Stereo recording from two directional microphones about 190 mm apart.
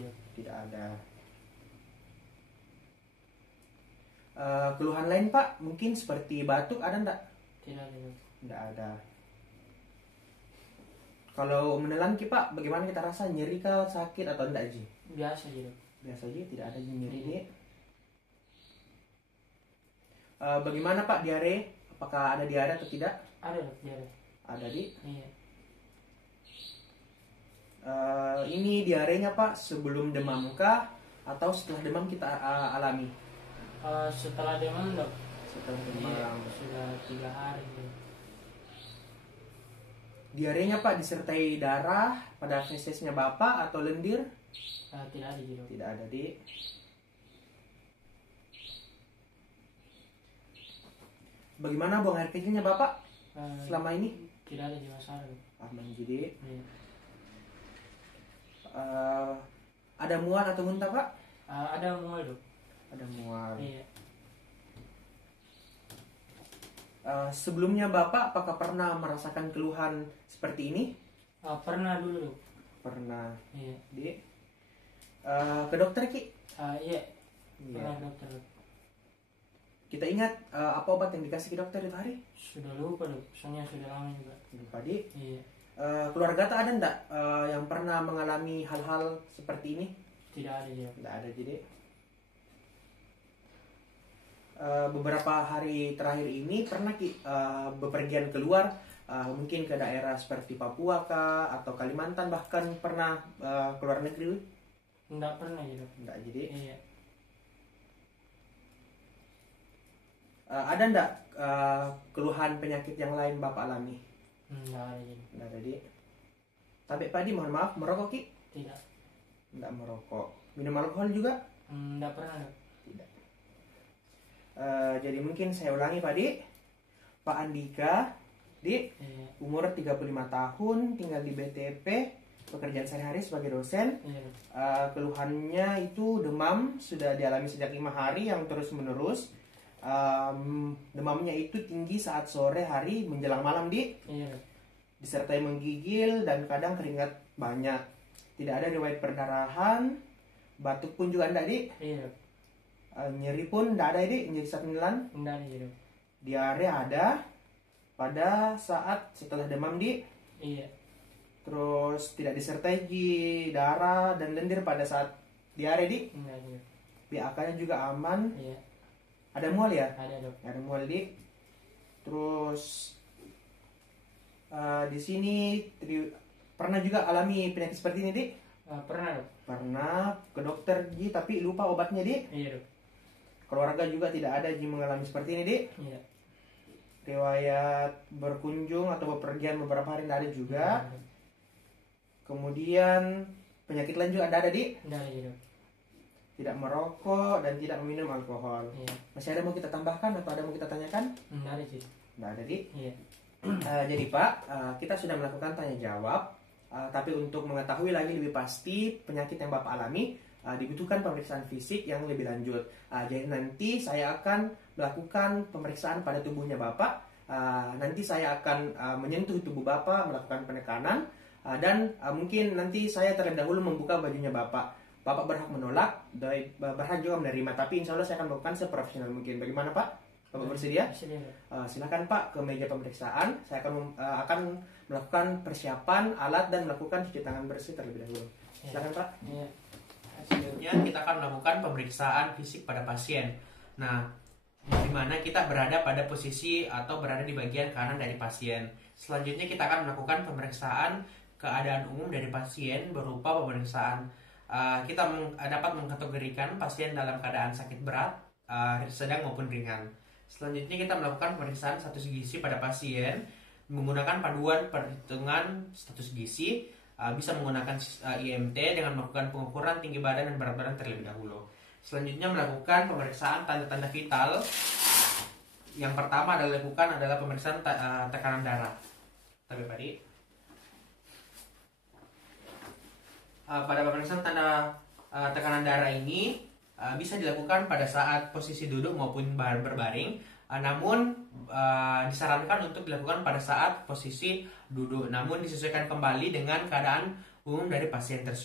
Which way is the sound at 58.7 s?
30° left (ahead or behind).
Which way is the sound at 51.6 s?
15° left (ahead or behind).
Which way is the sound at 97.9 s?
15° left (ahead or behind).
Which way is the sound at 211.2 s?
15° left (ahead or behind).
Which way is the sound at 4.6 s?
15° left (ahead or behind).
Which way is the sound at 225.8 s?
15° left (ahead or behind).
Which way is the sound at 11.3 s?
15° left (ahead or behind).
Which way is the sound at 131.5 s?
10° left (ahead or behind).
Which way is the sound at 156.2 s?
15° left (ahead or behind).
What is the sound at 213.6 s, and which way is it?
Speech, 15° left (ahead or behind).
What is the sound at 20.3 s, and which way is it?
Speech, 15° left (ahead or behind).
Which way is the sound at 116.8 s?
15° left (ahead or behind).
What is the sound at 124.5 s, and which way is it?
Speech, 15° left (ahead or behind).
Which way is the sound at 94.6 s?
15° left (ahead or behind).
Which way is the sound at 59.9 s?
15° left (ahead or behind).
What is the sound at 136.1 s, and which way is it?
Speech, 15° left (ahead or behind).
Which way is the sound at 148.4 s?
15° left (ahead or behind).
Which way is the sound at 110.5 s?
15° left (ahead or behind).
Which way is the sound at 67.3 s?
15° left (ahead or behind).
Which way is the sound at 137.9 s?
10° left (ahead or behind).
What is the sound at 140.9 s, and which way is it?
Speech, 15° left (ahead or behind).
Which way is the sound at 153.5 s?
15° left (ahead or behind).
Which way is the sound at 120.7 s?
15° left (ahead or behind).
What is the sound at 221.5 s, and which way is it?
Speech, 15° left (ahead or behind).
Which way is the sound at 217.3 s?
15° left (ahead or behind).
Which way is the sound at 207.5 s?
15° left (ahead or behind).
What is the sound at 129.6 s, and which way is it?
Speech, 10° left (ahead or behind).